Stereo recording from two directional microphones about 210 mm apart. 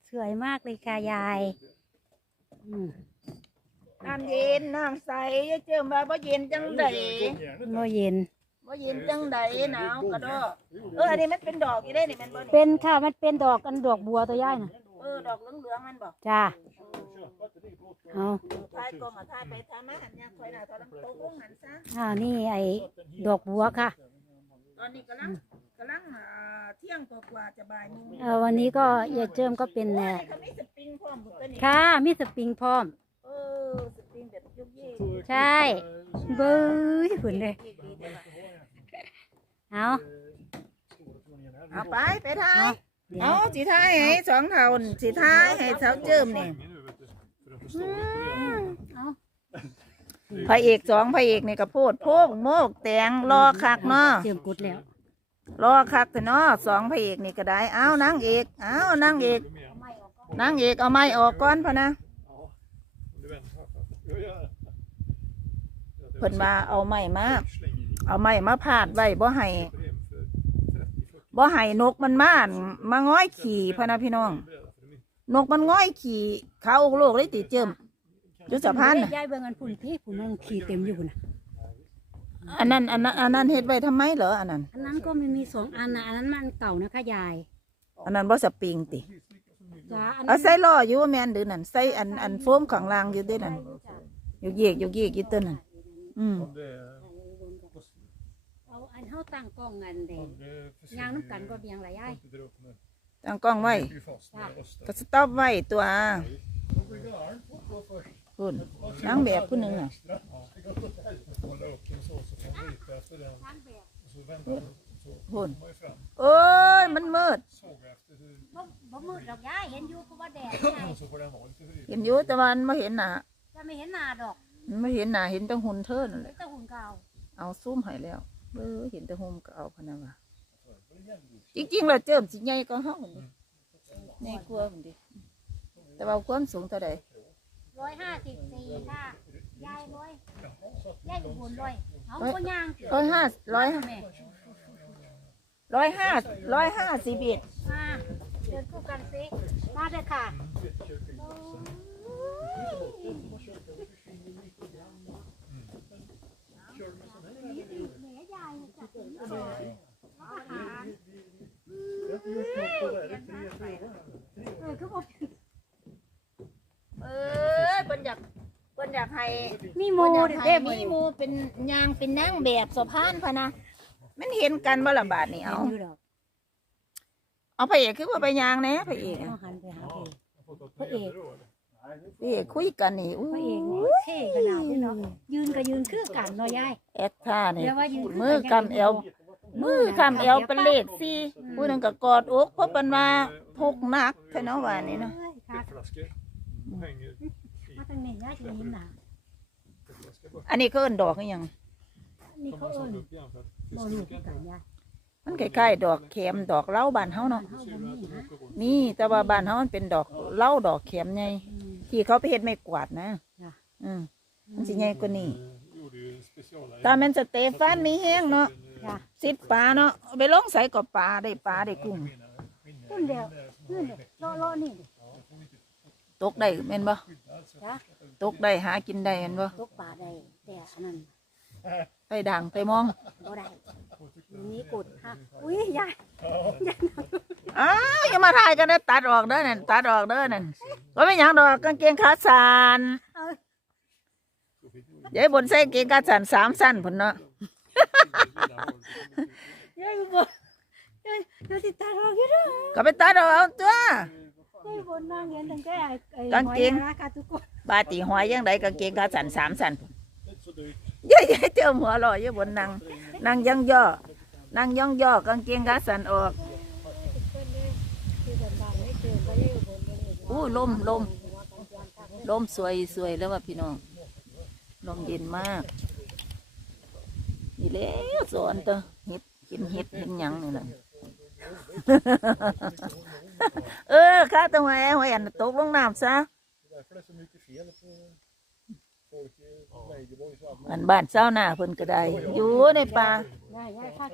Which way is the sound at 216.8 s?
20° right (ahead or behind).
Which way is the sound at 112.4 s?
55° left (ahead or behind).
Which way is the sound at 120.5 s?
50° left (ahead or behind).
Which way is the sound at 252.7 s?
Centre (ahead or behind).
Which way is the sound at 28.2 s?
5° right (ahead or behind).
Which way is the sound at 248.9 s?
Centre (ahead or behind).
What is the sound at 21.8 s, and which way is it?
Speech, 5° right (ahead or behind).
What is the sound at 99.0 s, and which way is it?
Speech, 60° right (ahead or behind).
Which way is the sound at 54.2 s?
45° left (ahead or behind).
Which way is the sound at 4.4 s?
Centre (ahead or behind).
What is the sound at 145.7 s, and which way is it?
A woman's voice, 5° right (ahead or behind).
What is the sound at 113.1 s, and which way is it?
Snake, 50° left (ahead or behind).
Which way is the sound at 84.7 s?
55° right (ahead or behind).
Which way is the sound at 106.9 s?
50° left (ahead or behind).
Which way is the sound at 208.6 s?
5° right (ahead or behind).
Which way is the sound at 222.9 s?
10° left (ahead or behind).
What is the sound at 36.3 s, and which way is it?
Speech, 5° left (ahead or behind).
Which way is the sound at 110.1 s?
50° left (ahead or behind).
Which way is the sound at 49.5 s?
5° right (ahead or behind).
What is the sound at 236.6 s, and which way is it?
Speech, 15° left (ahead or behind).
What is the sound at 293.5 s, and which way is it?
Speech, 25° left (ahead or behind).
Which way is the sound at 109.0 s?
15° right (ahead or behind).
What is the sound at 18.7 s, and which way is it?
Speech, 15° left (ahead or behind).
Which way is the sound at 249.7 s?
30° left (ahead or behind).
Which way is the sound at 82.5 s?
5° right (ahead or behind).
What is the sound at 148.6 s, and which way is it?
Speech, centre (ahead or behind).